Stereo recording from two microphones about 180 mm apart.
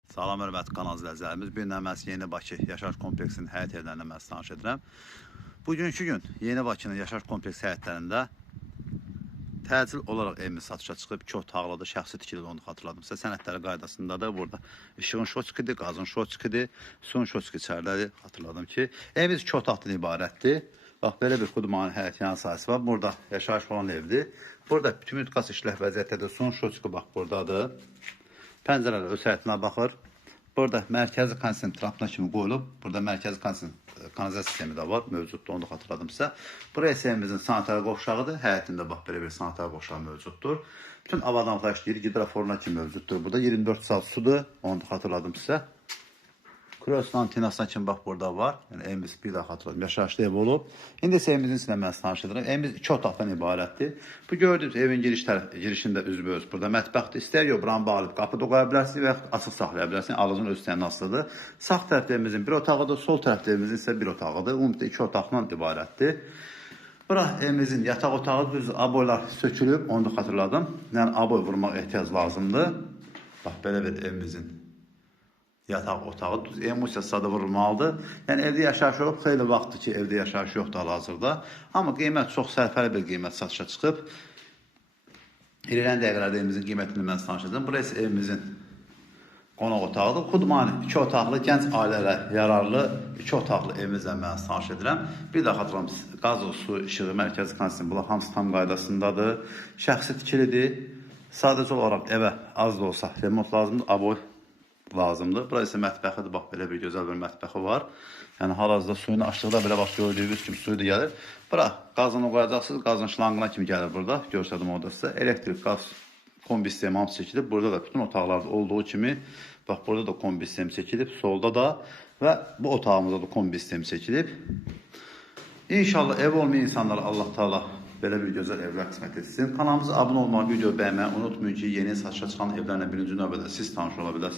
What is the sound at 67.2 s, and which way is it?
A man's voice, 10° left (ahead or behind).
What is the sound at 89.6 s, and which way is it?
A man's voice, 5° right (ahead or behind).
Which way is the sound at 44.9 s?
15° right (ahead or behind).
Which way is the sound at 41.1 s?
15° right (ahead or behind).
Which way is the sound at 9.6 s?
Centre (ahead or behind).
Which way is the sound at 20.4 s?
30° right (ahead or behind).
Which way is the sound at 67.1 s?
10° left (ahead or behind).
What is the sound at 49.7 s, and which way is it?
Speech, 40° right (ahead or behind).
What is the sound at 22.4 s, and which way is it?
Speech, 15° right (ahead or behind).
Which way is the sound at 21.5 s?
10° right (ahead or behind).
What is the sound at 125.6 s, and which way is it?
Speech, centre (ahead or behind).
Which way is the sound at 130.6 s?
Centre (ahead or behind).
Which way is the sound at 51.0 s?
15° right (ahead or behind).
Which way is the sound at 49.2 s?
20° right (ahead or behind).